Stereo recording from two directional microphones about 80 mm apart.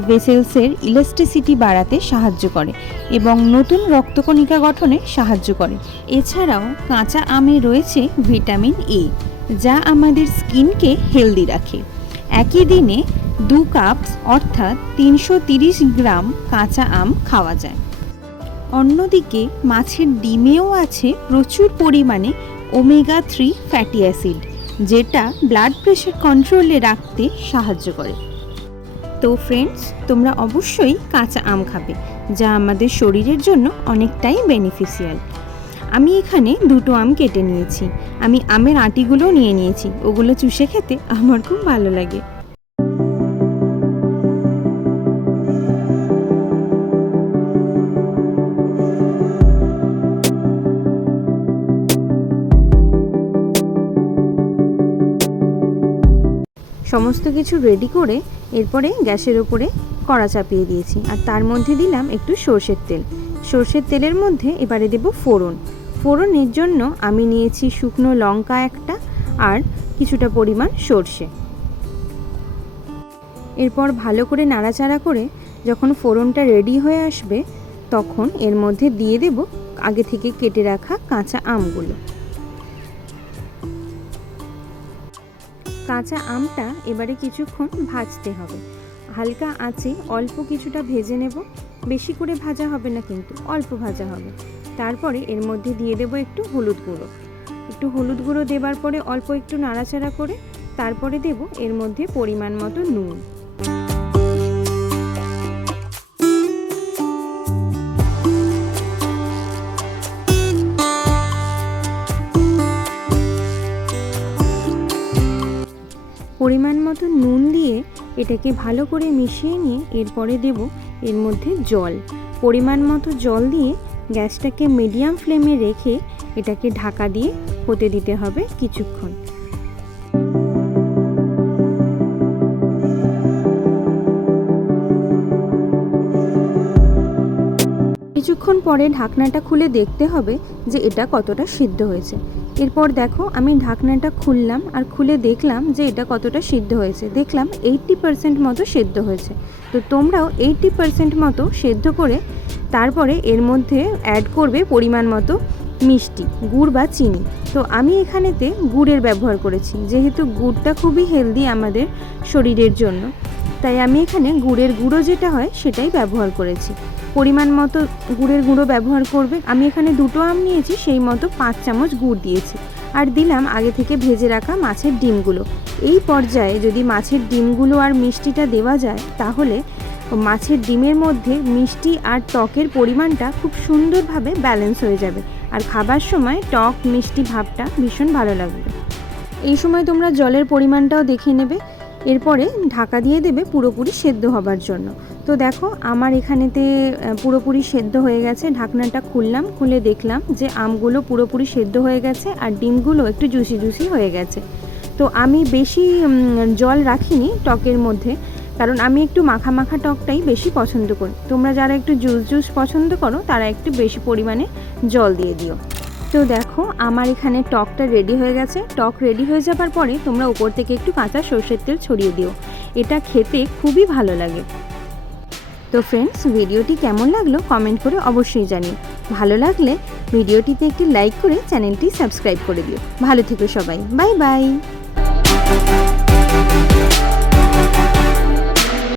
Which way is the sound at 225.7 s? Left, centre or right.
Left.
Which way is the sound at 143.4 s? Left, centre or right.
Left.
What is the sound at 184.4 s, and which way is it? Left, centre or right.
A woman's voice, left.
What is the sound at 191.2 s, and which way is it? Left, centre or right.
Speech, left.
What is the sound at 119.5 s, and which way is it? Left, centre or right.
Music, left.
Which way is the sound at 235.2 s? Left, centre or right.
Centre.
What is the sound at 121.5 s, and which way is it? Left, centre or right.
Speech, left.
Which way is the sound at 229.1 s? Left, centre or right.
Left.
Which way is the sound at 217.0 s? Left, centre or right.
Left.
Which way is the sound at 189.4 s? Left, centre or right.
Left.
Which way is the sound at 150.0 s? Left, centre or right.
Left.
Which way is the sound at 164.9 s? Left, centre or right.
Left.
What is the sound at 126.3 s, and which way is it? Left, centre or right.
Speech, centre.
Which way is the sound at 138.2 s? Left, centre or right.
Left.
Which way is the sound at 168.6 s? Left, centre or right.
Left.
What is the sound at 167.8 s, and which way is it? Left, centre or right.
Speech, centre.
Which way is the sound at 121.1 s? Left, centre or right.
Centre.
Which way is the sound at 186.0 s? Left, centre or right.
Left.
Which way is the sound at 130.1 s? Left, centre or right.
Centre.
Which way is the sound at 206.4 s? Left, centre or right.
Left.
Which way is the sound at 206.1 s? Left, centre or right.
Centre.